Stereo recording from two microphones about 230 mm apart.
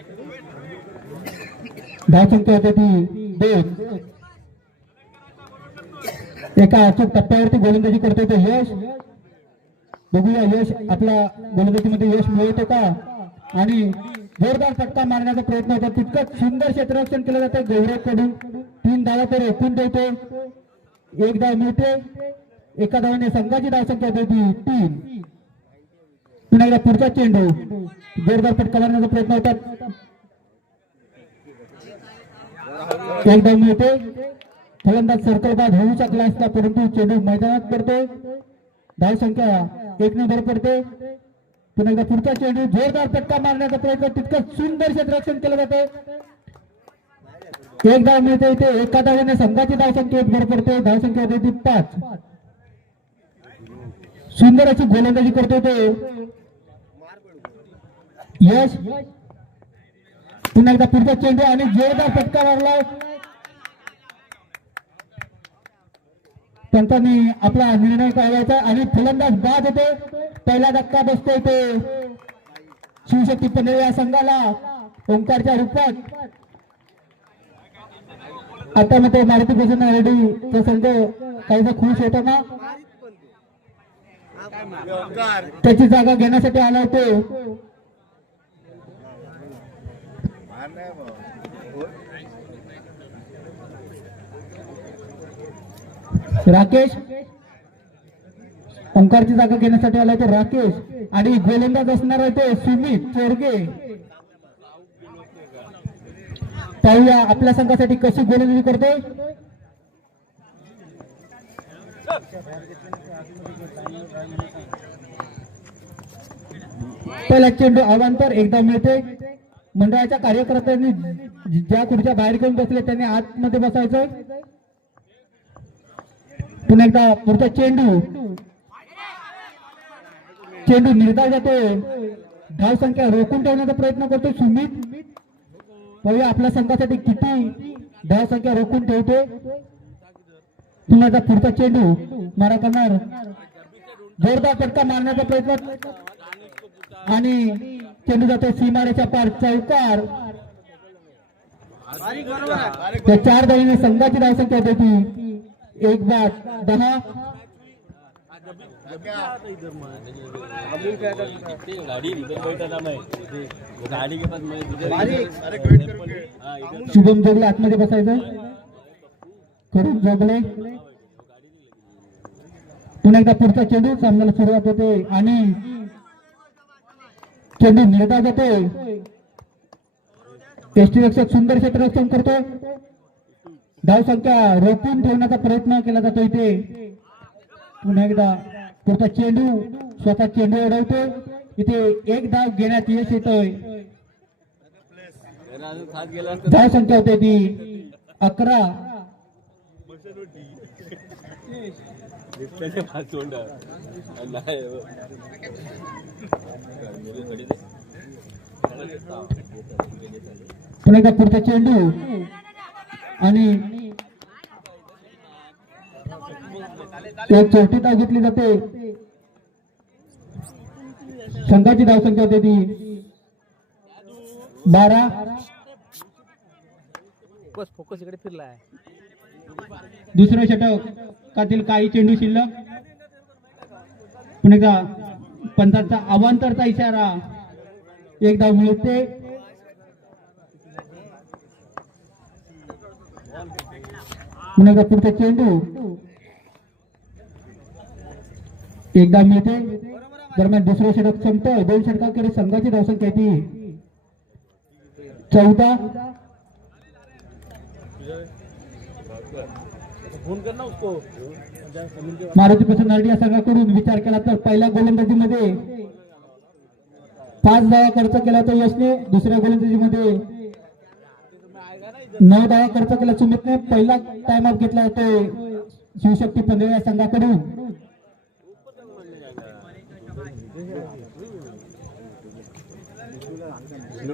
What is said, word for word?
धावसंख्या होते ती दोन. एका अचूक टप्प्यावरती गोलंदाजी करतोय तो यश. बघूया यश आपल्या गोलंदाजीमध्ये यश मिळवतो का. आणि जोरदार फटका मारण्याचा प्रयत्न होता. तितकंच सुंदर क्षेत्ररक्षण केलं जातं गौरव कडून. तीन धावा तो रोखून देतो. एक धाव मिळते. एका धावाने संघाची धावसंख्या होती तीन. पुन्हा एकदा पुढचा चेंडू. जोरदार फटका मारण्याचा प्रयत्न होता. एक धाव मिळते. फलंदाज सर्कल बाद होऊ शकला असता परंतु चेंडू मैदानात पडतो. धावसंख्या एक ने भर पडते. पुन्हा एकदा पुढचा चेंडू. जोरदार फटका मारण्याचा प्रयत्न. तितकंच सुंदर क्षेत्ररक्षण केलं जाते. एक धाव मिळते इथे. एका धावाने संघाची धावसंख्या भर पडते. धावसंख्या होती पाच. सुंदर अशी गोलंदाजी करतो ते यश. पुन्हा एकदा पुढचा चेंडू आणि जोरदार फटका मारला. पंतांनी आपला निर्णय करायचा आणि फलंदाज बाद होते. पहिला धक्का बसतोय ते शिवशक्ती पनवेल या संघाला ओंकारच्या रूपात. आता मग ते मारुती प्रसन्न रेड्डी तो संघ काहीसा खुश होता ना. त्याची जागा घेण्यासाठी आला होतो. राकेश ओंकारची जागा घेण्यासाठी आला तो राकेश. आणि गोलंदाज असणार आहे तो सुमित चोरगे. पाहूया आपल्या संघासाठी कशी गोलंदाजी करते. पहिला चेंडू अवांतर. एकदा मिळते. मंडळाच्या कार्यकर्त्यांनी ज्या खुर्च्या बाहेर घेऊन बसले त्यांनी आतमध्ये बसायचं. पुन्हा एकदा पुढचा चेंडू. चेंडू निर्धार जातो. धावसंख्या रोखून ठेवण्याचा प्रयत्न करतो सुमित. पाहूया आपल्या संघासाठी किती धावसंख्या रोखून ठेवतो. पुन्हा एकदा पुढचा चेंडू. मारा करणार. जोरदार फटका मारण्याचा प्रयत्न आणि चेंडू जातो सीमारेच्या पार. चौकार. त्या चार धावांनी संघाची धावसंख्या होती एक बाद दहा. शुभम जोगले आतमध्ये बसायचं. करून जोगले. पुन्हा एकदा पुढचा चेंडू. सामन्याला सुरुवात होते आणि चेंडू निर्धा जातो. यष्टीरक्षक सुंदर क्षेत्ररक्षण करतो. धावसंख्या रोखून ठेवण्याचा प्रयत्न केला जातो इथे. पुन्हा एकदा पुढचा चेंडू. स्वतः चेंडू उडवतो. इथे एक धाव घेण्यात यश येतोय. धावसंख्या होते ती अकरा. पुन्हा एकदा पुढचा चेंडू आणि एक चौथी धाव घेतली जाते. संघाची धावसंख्या होते ती बारा. फोकस इकडे फिरलाय. दुसऱ्या षटकातील काही चेंडू शिल्लक. पुन्हा एकदा पंचांचा अवांतरचा इशारा. एक धाव मिळते. पुन्हा एकदा पुढचा चेंडू. एकदा मिळते. दरम्यान दुसरं षटक संपतं. दोन षटकाकडे संघाची धावसंख्या ती चौदा. मारुती प्रसन्न रेड्डी या संघाकडून विचार केला तर पहिल्या गोलंदाजीमध्ये पाच धावा खर्च केला तो यशने. दुसऱ्या गोलंदाजीमध्ये नऊ धावा खर्च केला सुमितने. पहिला टाइम आउट घेतला तो शिवशक्ती पनवेल या संघाकडून.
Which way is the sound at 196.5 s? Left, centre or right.
Right.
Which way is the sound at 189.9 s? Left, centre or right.
Right.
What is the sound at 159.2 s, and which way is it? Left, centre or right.
A man's voice, right.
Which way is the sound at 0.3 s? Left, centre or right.
Centre.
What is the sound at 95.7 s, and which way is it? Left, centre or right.
Clip-clop, centre.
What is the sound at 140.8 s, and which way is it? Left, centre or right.
A man's voice, right.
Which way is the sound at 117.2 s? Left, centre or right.
Right.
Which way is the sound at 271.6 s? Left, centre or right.
Right.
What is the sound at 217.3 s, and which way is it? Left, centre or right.
A man's voice, right.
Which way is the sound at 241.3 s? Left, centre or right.
Centre.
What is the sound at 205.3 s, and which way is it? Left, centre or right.
Speech, left.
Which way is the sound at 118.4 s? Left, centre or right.
Right.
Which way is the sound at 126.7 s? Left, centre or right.
Right.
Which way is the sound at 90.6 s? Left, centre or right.
Right.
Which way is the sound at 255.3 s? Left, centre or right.
Right.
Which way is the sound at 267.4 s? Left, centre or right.
Right.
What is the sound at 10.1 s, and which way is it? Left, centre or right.
A man's voice, right.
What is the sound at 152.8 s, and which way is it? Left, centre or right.
A man's voice, right.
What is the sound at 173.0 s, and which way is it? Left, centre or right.
A man's voice, right.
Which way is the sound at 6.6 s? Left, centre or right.
Right.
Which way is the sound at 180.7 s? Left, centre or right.
Right.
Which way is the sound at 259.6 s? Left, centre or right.
Left.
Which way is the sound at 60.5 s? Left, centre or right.
Right.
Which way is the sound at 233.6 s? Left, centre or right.
Centre.